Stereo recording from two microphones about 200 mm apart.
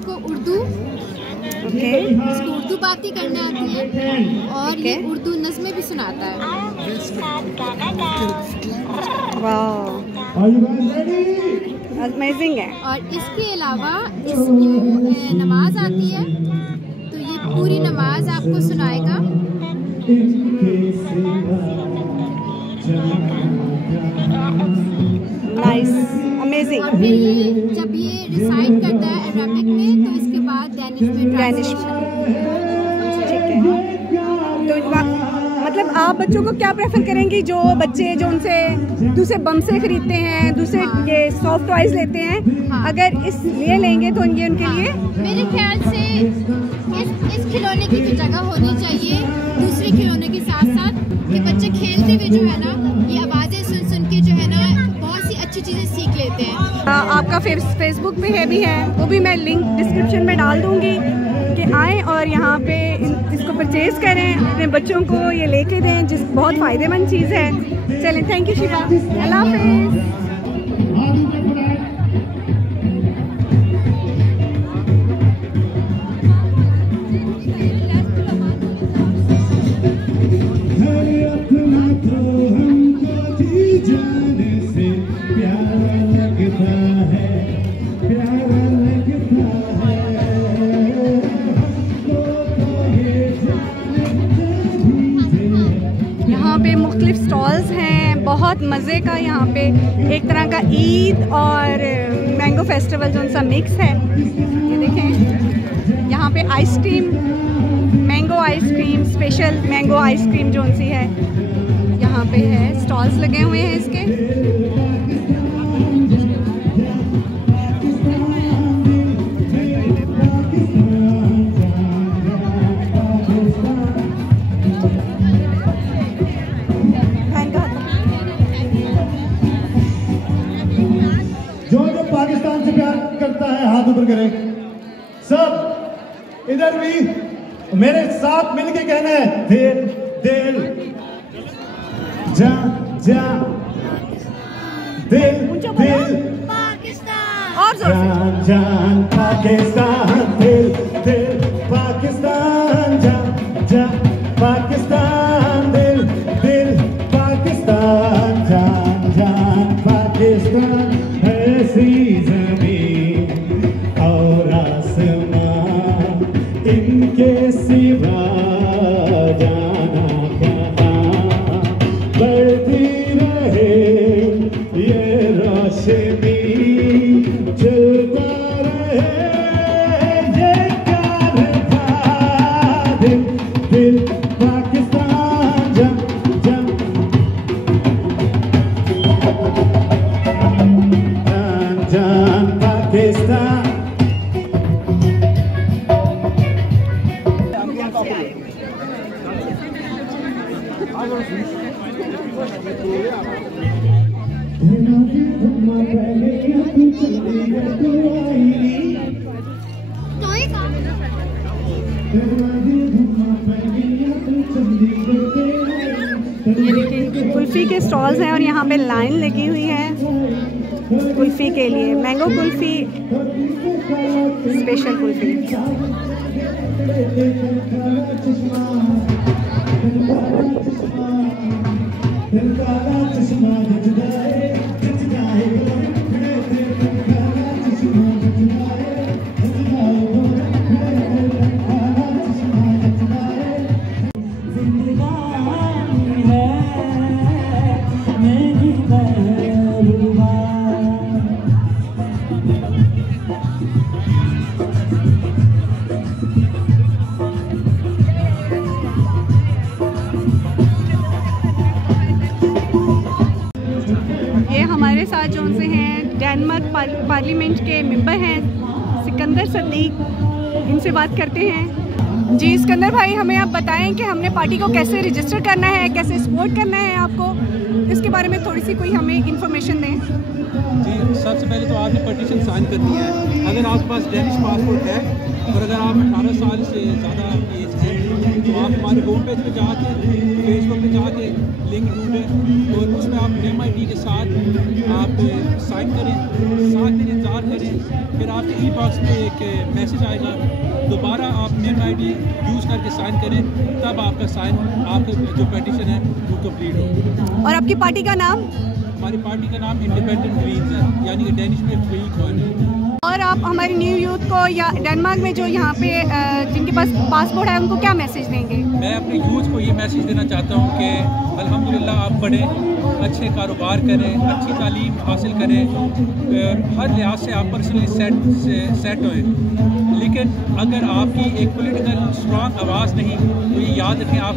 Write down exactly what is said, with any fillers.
को उर्दू ओके इसको उर्दू बातें करने आती है और okay. ये उर्दू नज़्में भी सुनाता है। वाओ अमेजिंग है। और इसके अलावा इसको नमाज आती है तो ये पूरी नमाज आपको सुनाएगा। Nice amazing. और फिर ये जब ये रिसाइट करता है अरबिक में तो इसके बाद डैनिश में ट्रांसलेशन। ठीक है तो मतलब आप बच्चों को क्या प्रेफर करेंगी? जो बच्चे जो उनसे दूसरे बम से खरीदते हैं, दूसरे हाँ। ये सॉफ्ट टॉयज लेते हैं हाँ। अगर इस ये लेंगे तो ये उनके हाँ। लिए मेरे ख्याल से इस इस खिलौने की भी जगह होनी चाहिए दूसरे खिलौने के साथ साथ कि बच्चे खेलते हुए जो है ना ये आवाज़ें सुन सुन के जो है ना बहुत सी अच्छी चीज़ें सीख लेते हैं। आ, आपका फेसबुक पे है भी है, वो भी मैं लिंक डिस्क्रिप्शन में डाल दूँगी कि आएँ और यहाँ पे इसको परचेज़ करें, अपने बच्चों को ये लेके दें, जिस बहुत फ़ायदेमंद चीज़ है। चलें, थैंक यू शिवा, अल्लाह हाफ़िज़। मुख्तलिफ स्टॉल्स हैं, बहुत मज़े का यहाँ पे एक तरह का ईद और मैंगो फेस्टिवल जो सा मिक्स है। ये देखें यहाँ पे ice cream, mango ice cream, special mango ice cream जो सी है यहाँ पे है, स्टॉल्स लगे हुए हैं इसके। पाकिस्तान से प्यार करता है हाथ ऊपर करे सब। इधर भी मेरे साथ मिलके कहना है दिल दिल जा जा दिल दिल पाकिस्तान जान जान पाकिस्तान दिल दिल पाकिस्तान जा जा पाकिस्तान दिल दिल पाकिस्तान जान जान पाकिस्तान ऐसी ज़मीन और आसमां इनके सिवा जाना कहाँ, बढ़ती रहे ये रोशनी चलता ये देखिए कुल्फ़ी के स्टॉल्स हैं और यहाँ पे लाइन लगी हुई है कुल्फ़ी के लिए। Mango kulfi, special kulfi. हमारे साथ जो उनसे हैं डेनमार्क पार, पार्लियामेंट के मेंबर हैं सिकंदर सदीक, इनसे बात करते हैं। जी सिकंदर भाई, हमें आप बताएं कि हमने पार्टी को कैसे रजिस्टर करना है, कैसे सपोर्ट करना है आपको, इसके बारे में थोड़ी सी कोई हमें इंफॉर्मेशन दें। जी सबसे पहले तो आपने पटिशन साइन करनी है। अगर आपके पास डेनिश पासपोर्ट है और अगर आप अठारह साल से ज़्यादा एज है तो आप हमारे होम पेज पे जाके फेसबुक पे जाके लिंक ढूंढें और उसमें आप एम आई डी के साथ आप साइन करें, सात दिन इंतज़ार करें, फिर आपके ई बॉक्स में एक मैसेज आएगा, दोबारा आप एम आई डी यूज़ करके साइन करें, तब आपका साइन आपका जो पटिशन है वो कंप्लीट हो। और आपकी पार्टी का नाम? हमारी पार्टी का नाम इंडिपेंडेंट ग्रीन्स है, यानी कि डेनिश में फ्री कॉइन है। और आप हमारे न्यू यूथ को या डेनमार्क में जो यहाँ पे जिनके पास पासपोर्ट है उनको क्या मैसेज देंगे? मैं अपने यूथ को ये मैसेज देना चाहता हूँ कि अल्हम्दुलिल्लाह आप पढ़ें, अच्छे कारोबार करें, अच्छी तालीम हासिल करें, हर लिहाज से आप पर्सनली सेट सेट होएं, लेकिन अगर आपकी एक पॉलिटिकल स्ट्रॉन्ग आवाज़ नहीं तो ये याद रखें आप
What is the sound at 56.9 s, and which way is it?
Speech, centre (ahead or behind).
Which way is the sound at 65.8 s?
25° left (ahead or behind).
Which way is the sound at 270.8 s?
15° right (ahead or behind).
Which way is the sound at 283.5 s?
10° right (ahead or behind).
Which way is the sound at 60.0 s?
5° left (ahead or behind).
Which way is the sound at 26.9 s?
25° right (ahead or behind).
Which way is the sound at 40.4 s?
5° left (ahead or behind).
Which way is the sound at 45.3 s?
5° right (ahead or behind).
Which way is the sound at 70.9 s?
45° left (ahead or behind).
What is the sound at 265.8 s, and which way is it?
Music, 15° right (ahead or behind).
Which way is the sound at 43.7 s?
5° left (ahead or behind).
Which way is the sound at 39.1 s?
15° right (ahead or behind).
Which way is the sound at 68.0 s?
10° right (ahead or behind).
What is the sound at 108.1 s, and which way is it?
Speech, 5° left (ahead or behind).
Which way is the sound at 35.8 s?
5° right (ahead or behind).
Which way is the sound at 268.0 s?
20° right (ahead or behind).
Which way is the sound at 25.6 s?
Centre (ahead or behind).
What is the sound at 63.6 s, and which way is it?
Speech, centre (ahead or behind).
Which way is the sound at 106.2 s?
5° right (ahead or behind).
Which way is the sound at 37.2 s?
5° left (ahead or behind).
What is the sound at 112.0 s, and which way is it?
Speech, centre (ahead or behind).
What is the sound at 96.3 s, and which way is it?
Speech, centre (ahead or behind).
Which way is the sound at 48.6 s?
25° right (ahead or behind).